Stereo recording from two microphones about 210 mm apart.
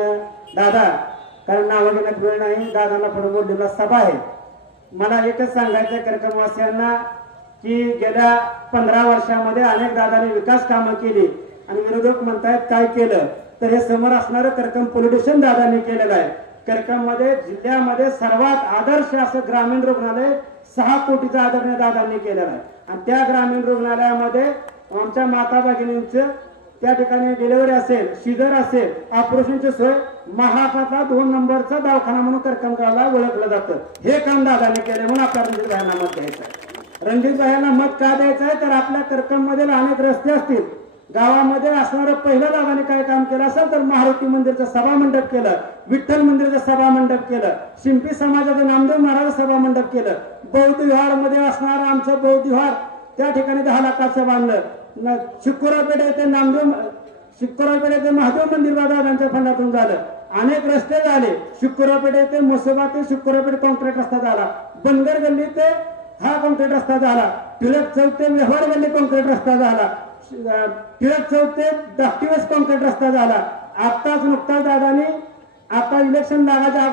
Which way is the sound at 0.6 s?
50° right (ahead or behind).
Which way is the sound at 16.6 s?
45° right (ahead or behind).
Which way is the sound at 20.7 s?
45° right (ahead or behind).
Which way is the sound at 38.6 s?
45° right (ahead or behind).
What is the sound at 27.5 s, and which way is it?
Speech, 50° right (ahead or behind).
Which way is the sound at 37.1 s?
45° right (ahead or behind).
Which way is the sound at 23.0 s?
45° right (ahead or behind).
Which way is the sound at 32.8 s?
45° right (ahead or behind).